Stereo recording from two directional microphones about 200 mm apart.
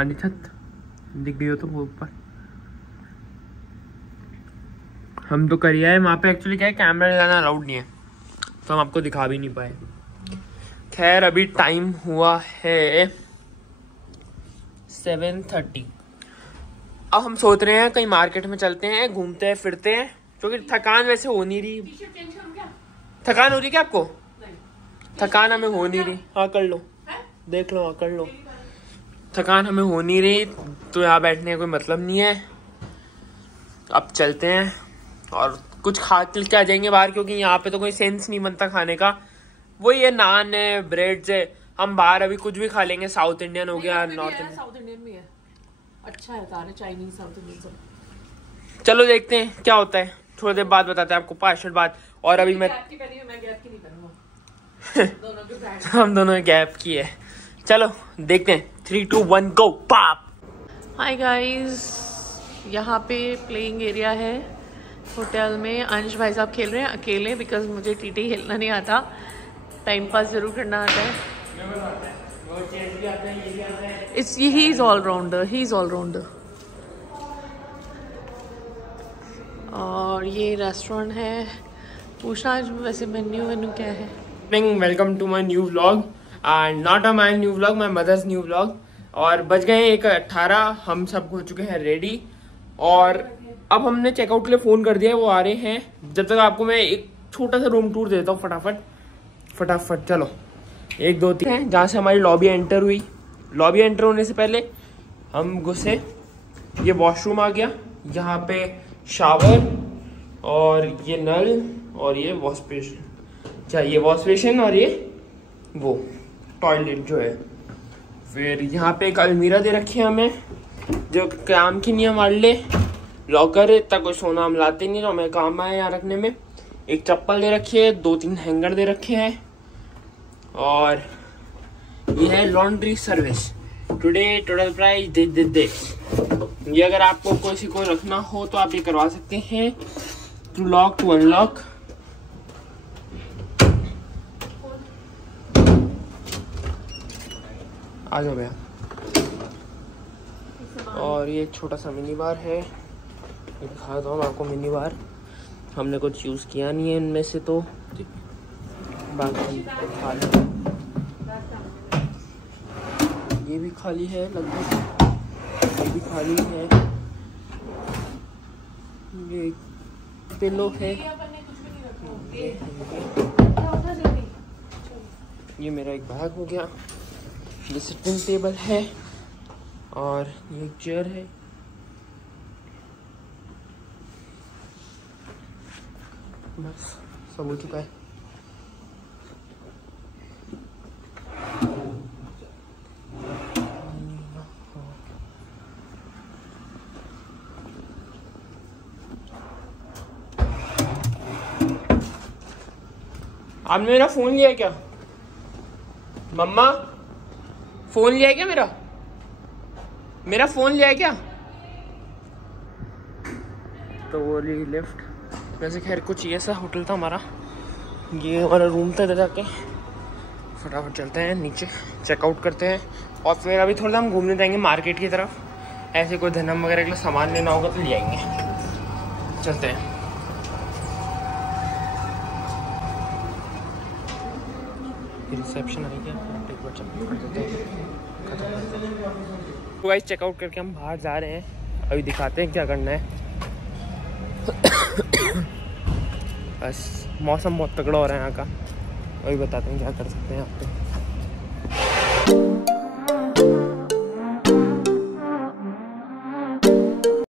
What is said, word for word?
पानी छत दिख गई हो तुमको ऊपर। हम तो कर आए वहाँ पे, एक्चुअली क्या है कैमरा लगाना अलाउड नहीं है तो हम आपको दिखा भी नहीं पाए। खैर अभी टाइम हुआ है सेवन थर्टी। अब हम सोच रहे हैं कहीं मार्केट में चलते हैं, घूमते हैं फिरते हैं, क्योंकि थकान वैसे हो नहीं रही। थकान हो रही क्या आपको? थकान हमें हो नहीं रही। हाँ कर लो, देख लो, हाँ कर लो। थकान हमें हो नहीं रही तो यहाँ बैठने का कोई मतलब नहीं है। अब चलते हैं और कुछ खा के आ जाएंगे बाहर, क्योंकि यहाँ पे तो कोई सेंस नहीं बनता खाने का। वो ये नान है, ब्रेड से हम बाहर अभी कुछ भी खा लेंगे। साउथ इंडियन हो गया, नॉर्थ इंडियन, साउथ इंडियन भी है, अच्छा है तारे, चाइनीज साउथ इंडियन सब। चलो देखते हैं क्या होता है, थोड़ी देर बाद बताते हैं आपको, पाँच मिनट बाद। और अभी मैं हम दोनों गैप की है। चलो देखते हैं, थ्री टू वन गो पाप। हाय गाइस, यहाँ पे प्लेइंग एरिया है होटल में। अंश भाई साहब खेल रहे हैं अकेले, बिकॉज मुझे टीटी खेलना नहीं आता, टाइम पास जरूर करना आता है। It's he is allrounder, he is allrounder. और ये रेस्टोरेंट है। पूछा आज वैसे मेन्यू वेन्यू क्या है। Welcome to my new vlog and not a my new vlog, my mother's new vlog. और बज गए एक अट्ठारह, हम सब हो चुके हैं रेडी और अब हमने चेकआउट के लिए फ़ोन कर दिया है, वो आ रहे हैं। जब तक आपको मैं एक छोटा सा रूम टूर देता हूँ फटाफट फटाफट। चलो एक दो तीन है जहाँ से हमारी लॉबी एंटर हुई। लॉबी एंटर होने से पहले हम घुसे, ये वॉशरूम आ गया, यहाँ पे शावर और ये नल और ये वॉश बेसिन, अच्छा ये वॉश बेसिन और ये वो टॉयलेट जो है। फिर यहाँ पे एक अलमीरा दे रखी है हमें, जो काम की नहीं है हमारे लिए। लॉकर है, इतना कोई सोना हम लाते नहीं, तो हमें काम आया यहाँ रखने में। एक चप्पल दे रखी है, दो तीन हैंगर दे रखे हैं और ये है laundry service. Today total price दे दे दे ये अगर आपको किसी को रखना हो तो आप ये करवा सकते हैं टू लॉक टू अनलॉक। आ जाओ भैया। और ये छोटा सा मिनी बार है, दिखा दो हम आपको मिनी बार। हमने कुछ यूज़ किया नहीं है इनमें से, तो बाकी खाली, ये भी खाली है लगभग, ये भी खाली है। ये पिलो है, ये, ये मेरा एक बैग हो गया। ये सिटिंग टेबल है और ये चेयर है। बस सब हो चुका है। आपने मेरा फोन लिया क्या मम्मा? फोन लिया क्या मेरा? मेरा फोन लिया क्या? तो वो ली लिफ्ट। वैसे खैर कुछ ये सा होटल था हमारा, ये हमारा रूम था। इधर जाके फटाफट चलते हैं नीचे, चेकआउट करते हैं और फिर अभी थोड़ा हम घूमने जाएंगे मार्केट की तरफ। ऐसे कोई धनम वगैरह के लिए सामान लेना होगा तो ले आएंगे। चलते हैं। रिसेप्शन आई क्या? एक बार चेकआउट कर देते हैं। तो गाइस चेकआउट करके हम बाहर जा रहे हैं, अभी दिखाते हैं क्या करना है। बस मौसम बहुत तगड़ा हो रहा है यहाँ का, अभी बताते हैं क्या कर सकते हैं आपको।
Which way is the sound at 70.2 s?
10° left (ahead or behind).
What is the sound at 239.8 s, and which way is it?
Speech, centre (ahead or behind).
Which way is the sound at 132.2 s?
20° left (ahead or behind).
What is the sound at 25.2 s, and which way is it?
A man's voice, 15° left (ahead or behind).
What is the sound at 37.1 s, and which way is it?
A man's voice, 5° left (ahead or behind).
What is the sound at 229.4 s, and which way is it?
Speech, 5° left (ahead or behind).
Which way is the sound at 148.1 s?
15° left (ahead or behind).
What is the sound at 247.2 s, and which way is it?
Speech, 10° right (ahead or behind).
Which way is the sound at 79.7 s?
10° left (ahead or behind).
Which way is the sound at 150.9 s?
5° left (ahead or behind).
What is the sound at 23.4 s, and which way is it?
A man's voice, 10° left (ahead or behind).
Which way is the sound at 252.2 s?
Centre (ahead or behind).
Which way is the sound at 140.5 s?
10° left (ahead or behind).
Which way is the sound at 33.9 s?
20° left (ahead or behind).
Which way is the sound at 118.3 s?
10° left (ahead or behind).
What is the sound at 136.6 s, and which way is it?
Speech, centre (ahead or behind).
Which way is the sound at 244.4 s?
20° right (ahead or behind).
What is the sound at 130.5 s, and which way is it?
Speech, 5° left (ahead or behind).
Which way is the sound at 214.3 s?
15° left (ahead or behind).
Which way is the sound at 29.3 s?
5° left (ahead or behind).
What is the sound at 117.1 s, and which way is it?
Speech, 5° left (ahead or behind).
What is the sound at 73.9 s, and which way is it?
A woman's voice, 10° left (ahead or behind).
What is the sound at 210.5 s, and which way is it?
Speech, 15° left (ahead or behind).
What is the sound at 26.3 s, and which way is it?
Speech, centre (ahead or behind).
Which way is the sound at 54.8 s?
10° left (ahead or behind).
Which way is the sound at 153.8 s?
5° left (ahead or behind).